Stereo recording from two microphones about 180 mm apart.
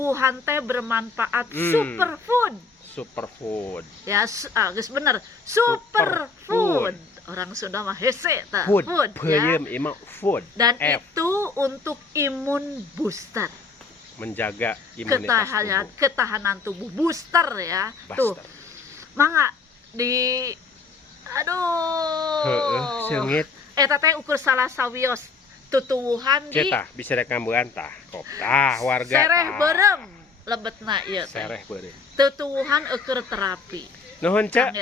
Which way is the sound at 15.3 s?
15° right (ahead or behind).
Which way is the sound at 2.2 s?
15° right (ahead or behind).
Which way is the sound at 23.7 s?
20° right (ahead or behind).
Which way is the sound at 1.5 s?
10° left (ahead or behind).